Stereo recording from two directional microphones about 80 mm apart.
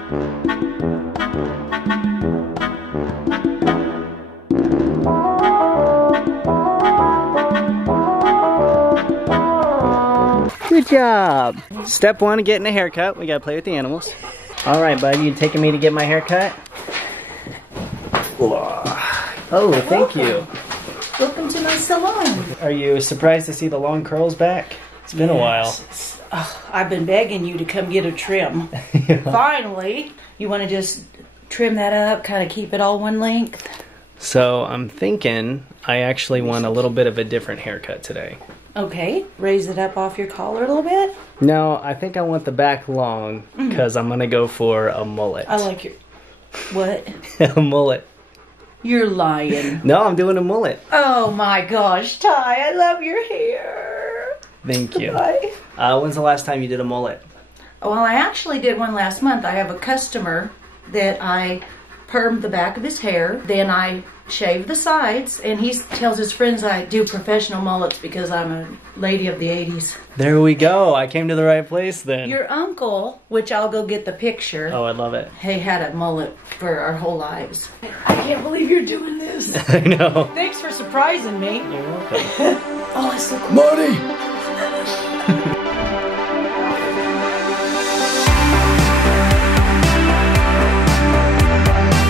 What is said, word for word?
Good job. Step one of getting a haircut, we gotta play with the animals. All right, bud, you taking me to get my haircut? Oh, thank you. Welcome to my salon. Are you surprised to see the long curls back? It's been yes. a while. Oh, I've been begging you to come get a trim. Yeah. Finally. You want to just trim that up, kind of keep it all one length? So I'm thinking I actually want a little bit of a different haircut today. Okay. Raise it up off your collar a little bit? No, I think I want the back long because mm. I'm going to go for a mullet. I like your... What? A mullet. You're lying. No, I'm doing a mullet. Oh my gosh, Ty, I love your hair. Thank you. Bye. Uh, when's the last time you did a mullet? Well, I actually did one last month. I have a customer that I permed the back of his hair, then I shave the sides, and he tells his friends I do professional mullets because I'm a lady of the eighties. There we go. I came to the right place then. Your uncle, which I'll go get the picture. Oh, I love it. He had a mullet for our whole lives. I can't believe you're doing this. I know. Thanks for surprising me. You're welcome. Oh, it's so cool. Marty!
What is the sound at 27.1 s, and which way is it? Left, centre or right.
Speech, centre.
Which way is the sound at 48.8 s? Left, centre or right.
Centre.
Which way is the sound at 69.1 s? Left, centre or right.
Left.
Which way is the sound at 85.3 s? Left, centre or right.
Centre.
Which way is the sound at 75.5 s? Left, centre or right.
Left.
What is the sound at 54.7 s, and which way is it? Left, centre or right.
Speech, centre.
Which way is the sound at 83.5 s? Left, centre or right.
Centre.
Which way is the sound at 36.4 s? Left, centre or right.
Centre.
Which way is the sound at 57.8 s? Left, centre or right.
Centre.